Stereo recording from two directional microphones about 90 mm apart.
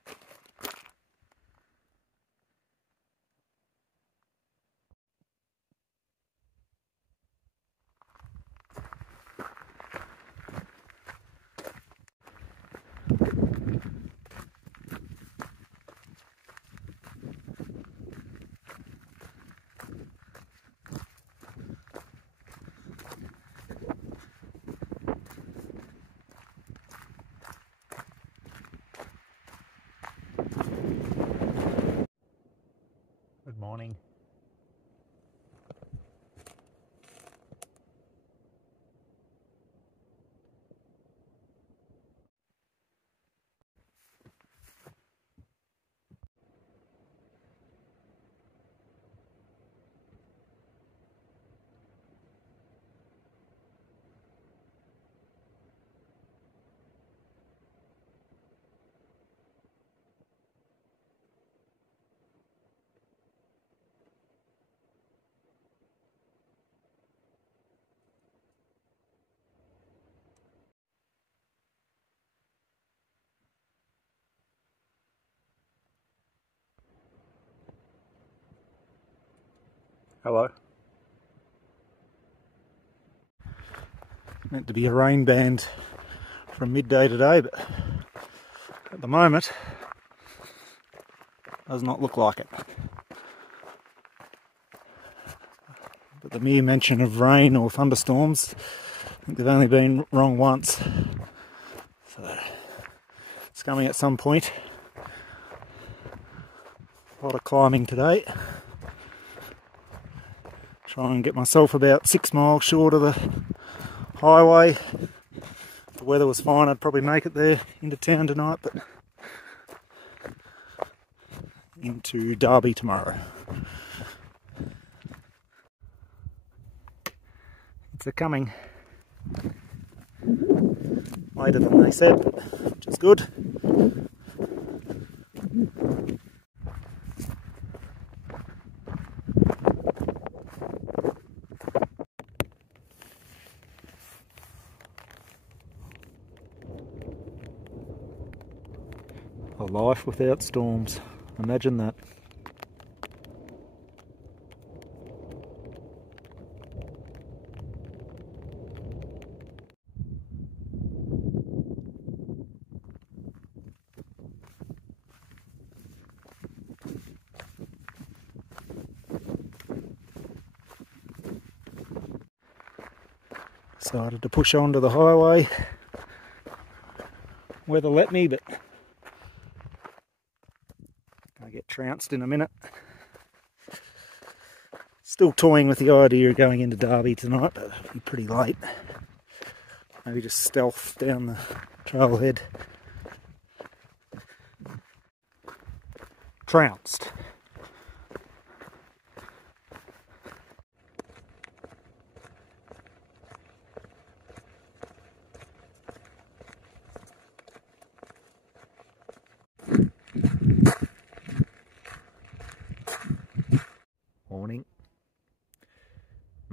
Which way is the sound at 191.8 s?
70° left (ahead or behind).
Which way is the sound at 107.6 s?
90° left.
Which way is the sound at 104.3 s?
90° left.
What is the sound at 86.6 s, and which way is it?
Speech, 50° left (ahead or behind).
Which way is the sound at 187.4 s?
75° left (ahead or behind).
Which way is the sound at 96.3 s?
60° left (ahead or behind).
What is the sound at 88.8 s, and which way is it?
Speech, 20° left (ahead or behind).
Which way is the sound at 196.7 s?
25° left (ahead or behind).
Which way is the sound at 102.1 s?
70° left (ahead or behind).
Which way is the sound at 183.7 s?
50° left (ahead or behind).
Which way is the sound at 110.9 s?
90° left.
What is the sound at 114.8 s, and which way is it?
Speech, 60° left (ahead or behind).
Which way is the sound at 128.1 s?
10° left (ahead or behind).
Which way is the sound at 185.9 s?
65° left (ahead or behind).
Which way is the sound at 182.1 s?
20° right (ahead or behind).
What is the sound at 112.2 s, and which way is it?
Speech, 90° left.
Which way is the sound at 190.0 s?
40° left (ahead or behind).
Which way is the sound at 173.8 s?
45° left (ahead or behind).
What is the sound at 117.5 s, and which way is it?
Speech, 80° left.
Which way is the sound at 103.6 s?
65° left (ahead or behind).